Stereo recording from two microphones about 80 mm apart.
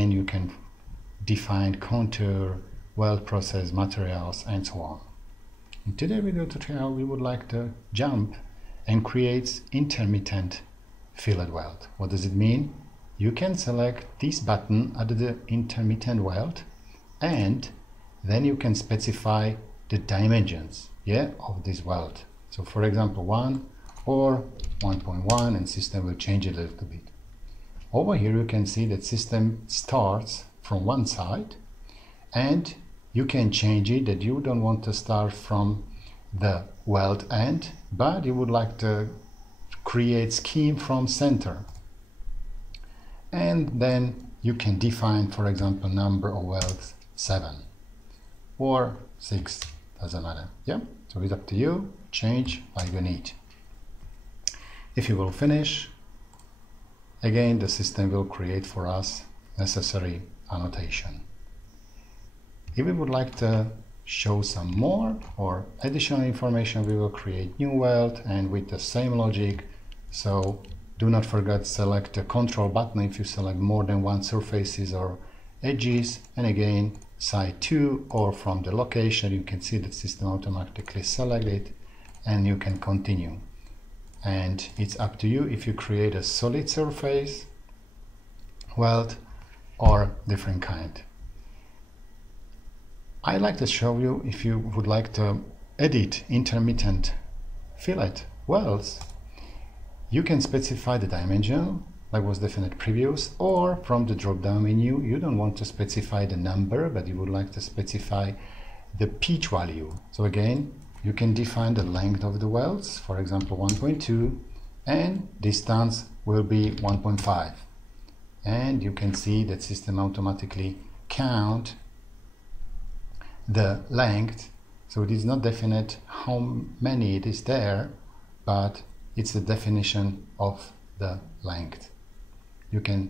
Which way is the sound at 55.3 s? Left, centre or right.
Centre.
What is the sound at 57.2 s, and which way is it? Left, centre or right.
Speech, centre.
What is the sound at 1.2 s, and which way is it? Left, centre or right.
Speech, centre.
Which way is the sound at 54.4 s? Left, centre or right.
Centre.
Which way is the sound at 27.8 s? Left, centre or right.
Centre.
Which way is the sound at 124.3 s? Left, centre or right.
Centre.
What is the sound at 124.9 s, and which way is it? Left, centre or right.
Speech, centre.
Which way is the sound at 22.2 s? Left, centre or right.
Centre.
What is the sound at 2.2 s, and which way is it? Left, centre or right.
Speech, centre.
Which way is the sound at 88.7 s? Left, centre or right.
Centre.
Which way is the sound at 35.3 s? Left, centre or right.
Centre.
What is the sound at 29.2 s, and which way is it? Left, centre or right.
Speech, centre.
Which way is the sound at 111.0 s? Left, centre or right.
Centre.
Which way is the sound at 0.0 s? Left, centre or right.
Centre.